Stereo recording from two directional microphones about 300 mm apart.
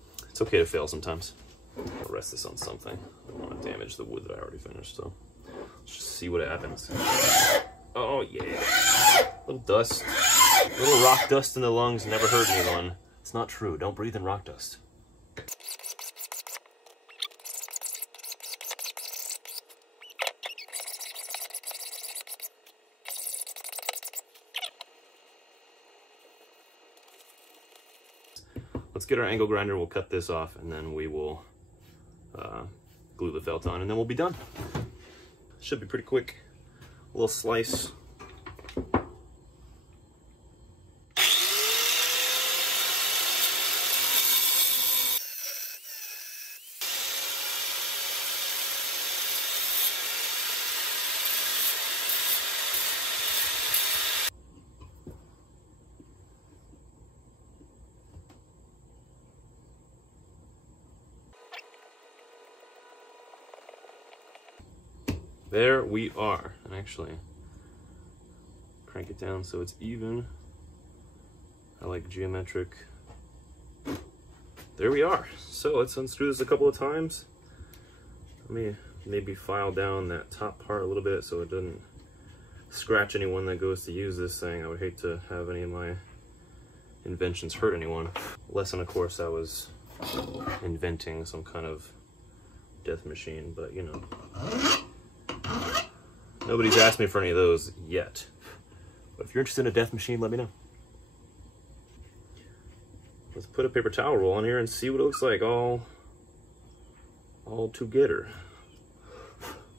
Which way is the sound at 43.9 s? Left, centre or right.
Centre.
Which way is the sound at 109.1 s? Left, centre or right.
Centre.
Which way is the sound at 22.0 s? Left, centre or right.
Centre.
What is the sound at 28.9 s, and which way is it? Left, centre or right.
Speech, centre.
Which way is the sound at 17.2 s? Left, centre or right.
Centre.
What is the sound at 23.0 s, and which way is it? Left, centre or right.
Mouse, centre.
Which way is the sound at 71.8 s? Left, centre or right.
Centre.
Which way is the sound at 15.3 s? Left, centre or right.
Centre.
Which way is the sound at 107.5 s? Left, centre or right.
Centre.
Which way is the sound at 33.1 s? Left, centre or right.
Centre.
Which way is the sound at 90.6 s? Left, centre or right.
Centre.